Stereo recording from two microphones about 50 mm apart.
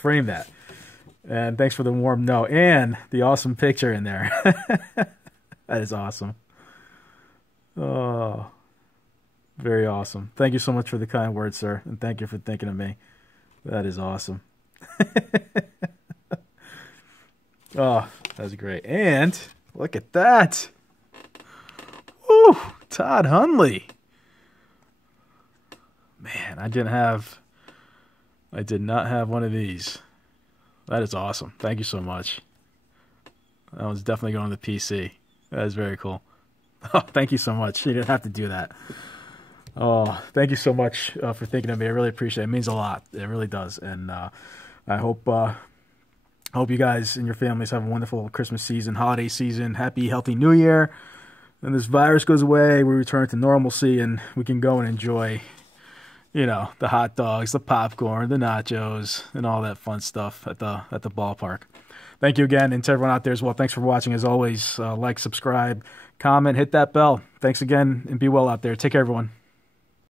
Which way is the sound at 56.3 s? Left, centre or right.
Centre.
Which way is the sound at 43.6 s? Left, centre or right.
Left.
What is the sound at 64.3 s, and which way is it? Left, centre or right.
Speech, left.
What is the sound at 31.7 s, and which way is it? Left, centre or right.
Speech, left.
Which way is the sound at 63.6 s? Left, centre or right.
Left.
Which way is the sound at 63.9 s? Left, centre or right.
Left.